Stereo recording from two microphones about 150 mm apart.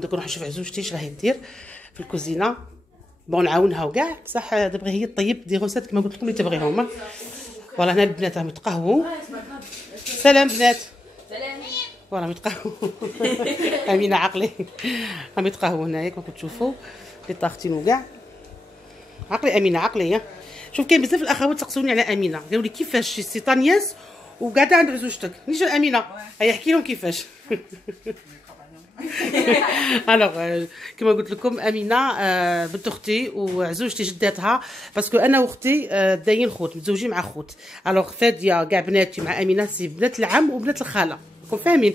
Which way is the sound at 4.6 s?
5° left (ahead or behind).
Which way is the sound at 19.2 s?
5° right (ahead or behind).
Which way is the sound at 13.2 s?
5° left (ahead or behind).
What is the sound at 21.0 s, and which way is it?
Speech, centre (ahead or behind).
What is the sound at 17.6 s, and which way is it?
A woman's voice, 25° left (ahead or behind).